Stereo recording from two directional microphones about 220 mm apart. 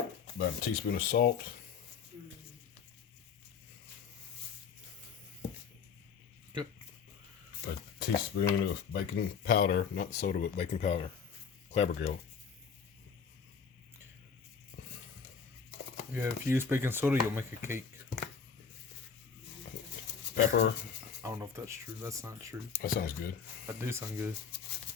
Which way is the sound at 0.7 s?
40° left (ahead or behind).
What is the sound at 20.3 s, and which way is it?
Speech, 40° left (ahead or behind).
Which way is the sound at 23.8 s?
10° right (ahead or behind).